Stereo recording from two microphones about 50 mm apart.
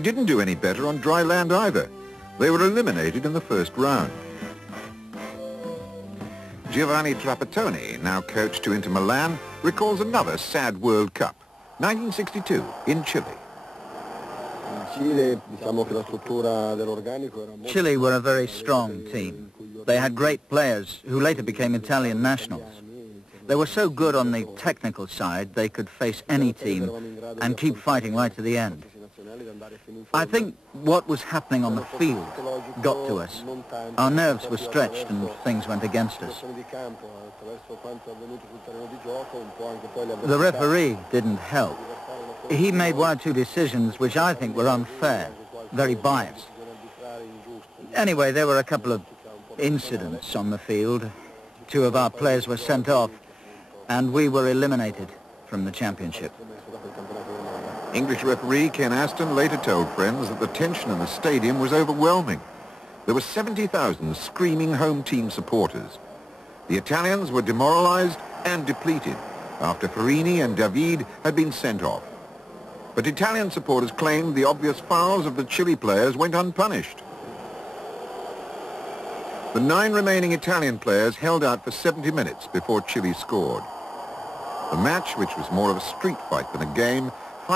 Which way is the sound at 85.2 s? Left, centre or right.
Centre.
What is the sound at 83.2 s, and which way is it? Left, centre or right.
Speech, centre.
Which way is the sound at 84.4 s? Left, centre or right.
Centre.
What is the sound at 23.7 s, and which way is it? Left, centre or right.
Speech, centre.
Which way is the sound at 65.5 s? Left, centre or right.
Centre.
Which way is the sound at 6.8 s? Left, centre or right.
Centre.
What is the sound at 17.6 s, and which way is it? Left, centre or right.
Speech, centre.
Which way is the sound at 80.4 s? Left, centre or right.
Centre.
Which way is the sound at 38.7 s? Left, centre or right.
Centre.